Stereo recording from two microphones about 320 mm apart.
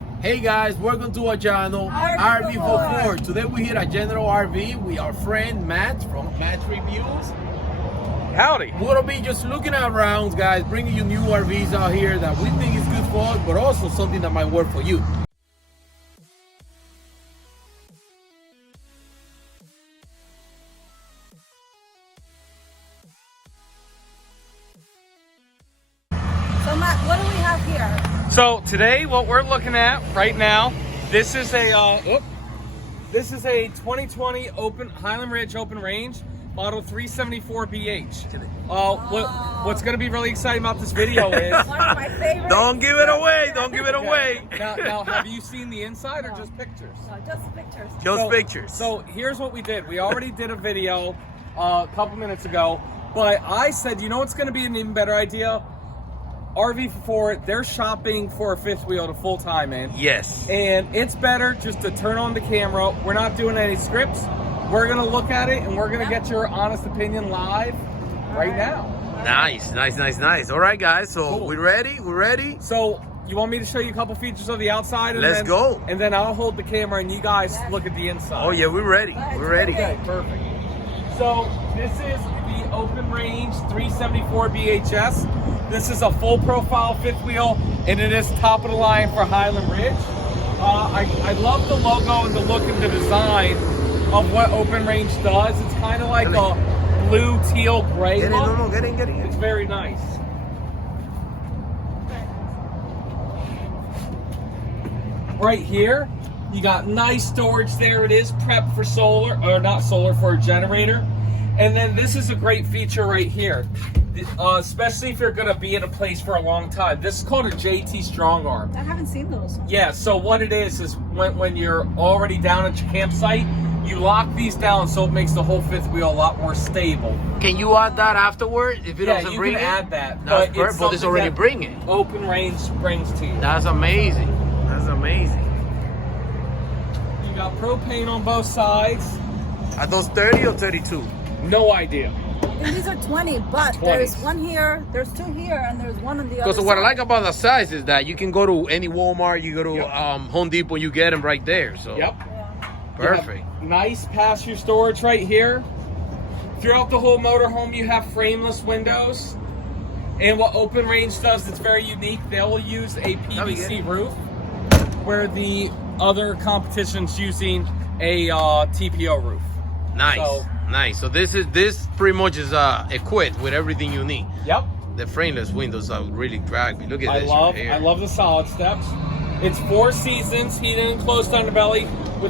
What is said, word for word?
Hey guys, welcome to our channel R V for Ford. Today we're here at General R V with our friend Matt from Matt Reviews. Howdy. We're gonna be just looking around, guys, bringing you new R Vs out here that we think is good for us, but also something that might work for you. So Matt, what do we have here? So today, what we're looking at right now, this is a uh, oh, this is a twenty twenty open Highland Ridge open range model three seventy-four B H. Uh, oh. what, what's going to be really exciting about this video is one of my favorites. Don't give it away! Don't give it away! now, now, have you seen the inside or no. just pictures? No, just pictures. Just so, pictures. So here's what we did. We already did a video uh, a couple minutes ago, but I said, you know what's going to be an even better idea? R V for Ford, they're shopping for a fifth wheel to full time, man. Yes. And it's better just to turn on the camera. We're not doing any scripts. We're going to look at it and we're going to get your honest opinion live right now. Nice, nice, nice, nice. All right, guys. So cool. we're ready. We're ready. So you want me to show you a couple features of the outside? And Let's then, go. And then I'll hold the camera and you guys look at the inside. Oh, yeah, we're ready. We're ready. Okay, perfect. So this is the open range three seventy-four B H S. This is a full profile fifth wheel, and it is top of the line for Highland Ridge. Uh, I, I love the logo and the look and the design of what open range does. It's kind of like a blue, teal, gray get look. In, no, no, get in, get in. It's very nice. Right here, you got nice storage there. It is prepped for solar, or not solar, for a generator. And then this is a great feature right here. Uh, especially if you're going to be in a place for a long time. This is called a J T Strong Arm. I haven't seen those. Yeah, so what it is is when, when you're already down at your campsite, you lock these down so it makes the whole fifth wheel a lot more stable. Can you add that afterward if it yeah, doesn't bring it? Yeah, you can add that. No, but it's but it's already bring it. Open range brings to you. That's amazing. That's amazing. You got propane on both sides. Are those thirty or thirty-two? No idea. And these are twenty, but twenty. There's one here, there's two here, and there's one on the other side. Because what I like about the size is that you can go to any Walmart, you go to yep. um, Home Depot, you get them right there. So yep, yeah. Perfect. Nice pass-through storage right here. Throughought the whole motorhome, you have frameless windows. And what Open Range does that's very unique, they'll use a P V C roof, where the other competition's using a uh, T P O roof. Nice. So, nice. So this is this pretty much is uh, equipped with everything you need. Yep. The frameless windows are really drag me. Look at I this. I love I love the solid steps. It's four seasons, heated and closed underbelly with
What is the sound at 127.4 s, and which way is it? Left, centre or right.
Speech, centre.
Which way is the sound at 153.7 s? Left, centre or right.
Left.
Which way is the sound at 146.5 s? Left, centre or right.
Centre.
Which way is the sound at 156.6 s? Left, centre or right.
Left.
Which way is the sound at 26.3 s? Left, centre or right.
Centre.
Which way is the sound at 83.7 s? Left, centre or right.
Centre.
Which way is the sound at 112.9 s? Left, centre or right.
Centre.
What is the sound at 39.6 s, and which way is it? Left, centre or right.
Speech, centre.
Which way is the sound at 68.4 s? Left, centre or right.
Centre.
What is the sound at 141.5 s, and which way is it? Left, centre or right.
Speech, left.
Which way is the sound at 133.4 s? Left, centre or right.
Centre.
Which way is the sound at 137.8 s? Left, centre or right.
Centre.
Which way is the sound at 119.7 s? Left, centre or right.
Centre.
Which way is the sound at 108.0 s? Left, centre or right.
Right.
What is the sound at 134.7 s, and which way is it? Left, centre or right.
Vehicle, centre.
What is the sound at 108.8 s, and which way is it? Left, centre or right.
Speech, right.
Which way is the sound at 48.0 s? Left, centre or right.
Centre.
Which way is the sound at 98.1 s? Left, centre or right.
Centre.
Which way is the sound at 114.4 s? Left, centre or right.
Centre.